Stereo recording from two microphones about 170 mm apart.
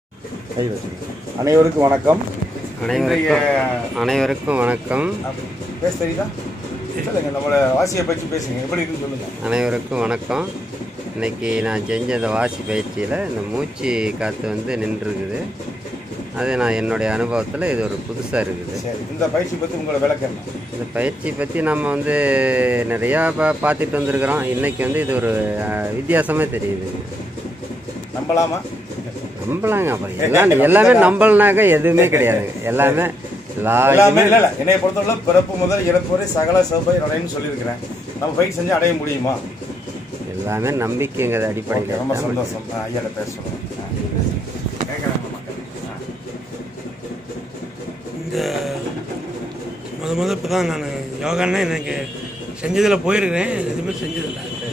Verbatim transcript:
அனைவருக்கும் வணக்கம். அனைவருக்கும் அனைவருக்கும் வணக்கம். பேச தெரியுதா? சொல்லுங்கள், நம்மளோட வாசியை பற்றி பேசுங்க. எப்படி இருக்குன்னு சொல்லுங்கள். அனைவருக்கும் வணக்கம். இன்றைக்கி நான் செஞ்ச அந்த வாசி பயிற்சியில் இந்த மூச்சு காற்று வந்து நின்றுருக்குது. அது நான் என்னுடைய அனுபவத்தில் இது ஒரு புதுசாக இருக்குது. இந்த பயிற்சி பற்றி உங்களோட விளக்கம்? இந்த பயிற்சி பற்றி நம்ம வந்து நிறையா பா பார்த்துட்டு வந்திருக்கிறோம். இன்றைக்கி வந்து இது ஒரு வித்தியாசமாக தெரியுதுங்க. நம்பலாமா? நம்பலாங்க. அப்புறம் எல்லாம் எல்லாமே நம்பலனாக்க எதுவுமே கிடையாதுங்க. எல்லாமே எல்லாமே இல்லை இல்லை என்னை பொறுத்தவரை பிறப்பு முதல் இறப்பு வரை சகல சபை அடையணும்னு சொல்லியிருக்கிறேன். நம்ம பயிற்சி செஞ்சு அடைய முடியுமா? எல்லாமே நம்பிக்கைங்கிற அடிப்படையில். ரொம்ப சந்தோஷம். ஐயா பேச சொல்லுங்கள். கேட்குறாங்க மக்கள். இந்த முத முத இப்போ தான் நான் யோகான்னா எனக்கு செஞ்சதில் போயிருக்கிறேன், எதுவுமே செஞ்சதில்லை.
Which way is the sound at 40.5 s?
15° right (ahead or behind).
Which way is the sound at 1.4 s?
15° right (ahead or behind).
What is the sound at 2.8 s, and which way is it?
Speech, centre (ahead or behind).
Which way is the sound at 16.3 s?
5° right (ahead or behind).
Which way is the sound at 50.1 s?
Centre (ahead or behind).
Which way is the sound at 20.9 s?
10° right (ahead or behind).